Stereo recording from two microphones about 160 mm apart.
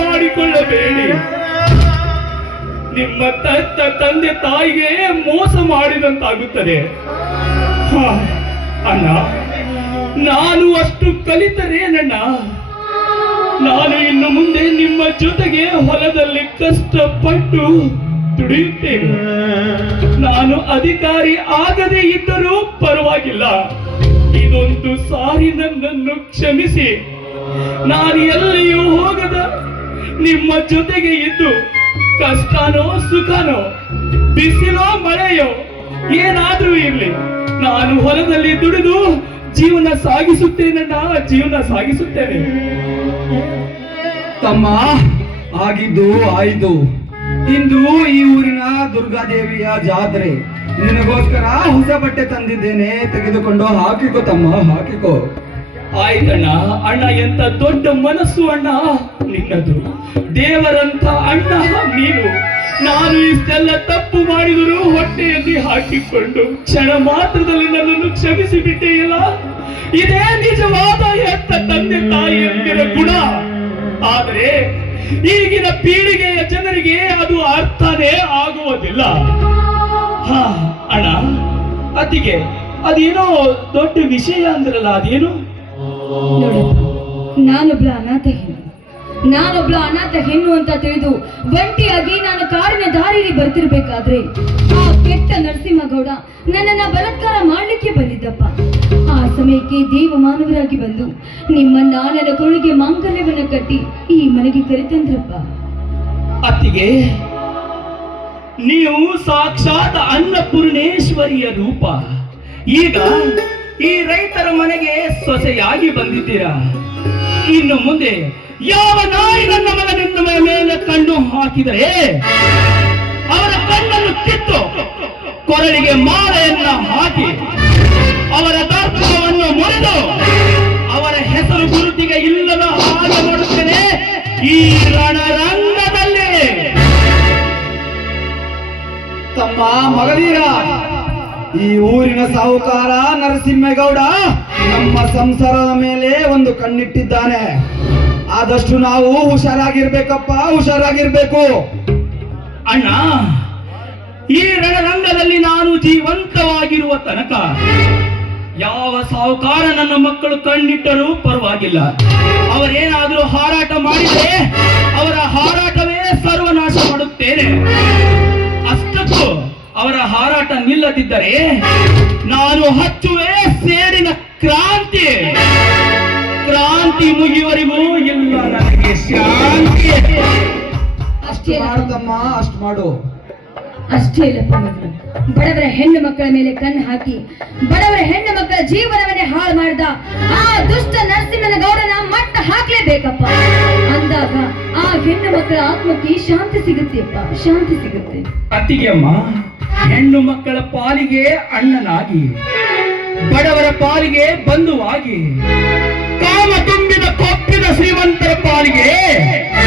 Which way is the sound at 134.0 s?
55° right (ahead or behind).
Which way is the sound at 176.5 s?
55° right (ahead or behind).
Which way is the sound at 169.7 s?
55° right (ahead or behind).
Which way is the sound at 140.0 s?
55° right (ahead or behind).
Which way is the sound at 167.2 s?
55° right (ahead or behind).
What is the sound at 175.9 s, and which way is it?
Music, 10° left (ahead or behind).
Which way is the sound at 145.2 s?
55° right (ahead or behind).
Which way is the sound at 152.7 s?
55° right (ahead or behind).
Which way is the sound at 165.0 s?
55° right (ahead or behind).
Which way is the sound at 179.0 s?
60° right (ahead or behind).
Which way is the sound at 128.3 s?
55° right (ahead or behind).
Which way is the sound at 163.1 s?
55° right (ahead or behind).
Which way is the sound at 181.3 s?
60° right (ahead or behind).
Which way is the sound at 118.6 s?
60° right (ahead or behind).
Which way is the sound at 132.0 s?
55° right (ahead or behind).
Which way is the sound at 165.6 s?
55° right (ahead or behind).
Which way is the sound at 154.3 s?
55° right (ahead or behind).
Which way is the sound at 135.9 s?
55° right (ahead or behind).